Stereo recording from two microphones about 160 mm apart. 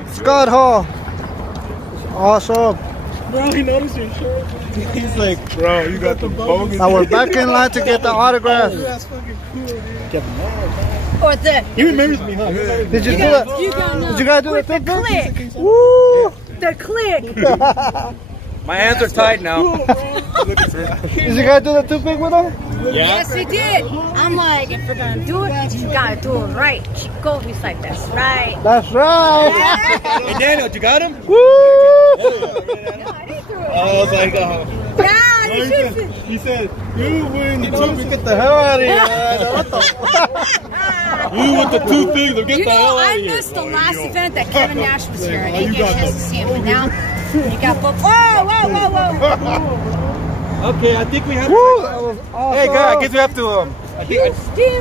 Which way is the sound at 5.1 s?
25° left (ahead or behind).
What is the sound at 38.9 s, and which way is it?
Speech, 30° right (ahead or behind).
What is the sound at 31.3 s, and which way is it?
Speech, 5° left (ahead or behind).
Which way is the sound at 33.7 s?
50° right (ahead or behind).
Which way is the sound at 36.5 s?
55° right (ahead or behind).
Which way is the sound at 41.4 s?
40° right (ahead or behind).